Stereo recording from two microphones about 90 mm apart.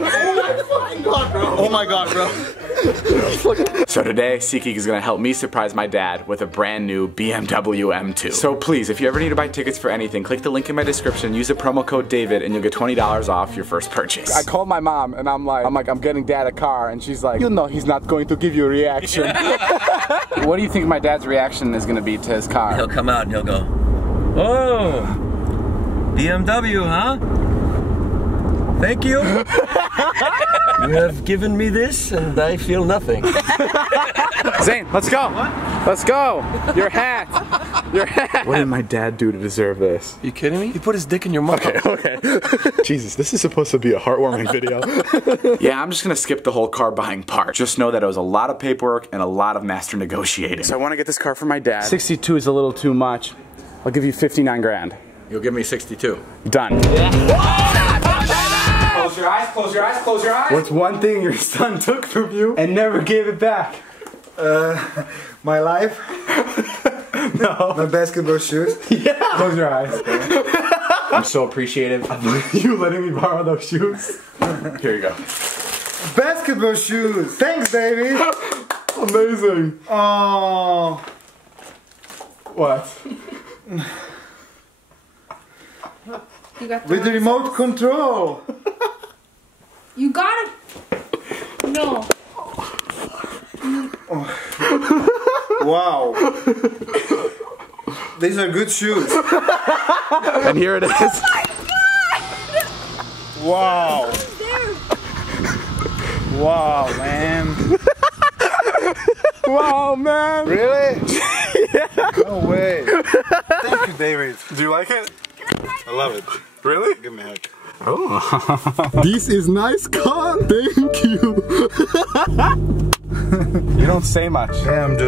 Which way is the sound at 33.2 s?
30° right (ahead or behind).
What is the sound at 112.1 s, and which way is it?
Speech, centre (ahead or behind).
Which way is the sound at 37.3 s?
70° right (ahead or behind).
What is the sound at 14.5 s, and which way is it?
Speech, 25° right (ahead or behind).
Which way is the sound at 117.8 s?
50° right (ahead or behind).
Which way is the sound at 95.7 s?
Centre (ahead or behind).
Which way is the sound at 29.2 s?
30° right (ahead or behind).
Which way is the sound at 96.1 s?
15° left (ahead or behind).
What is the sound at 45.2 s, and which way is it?
Speech, 20° left (ahead or behind).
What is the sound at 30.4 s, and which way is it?
Speech, 5° left (ahead or behind).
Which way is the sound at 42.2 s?
35° right (ahead or behind).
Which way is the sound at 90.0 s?
5° left (ahead or behind).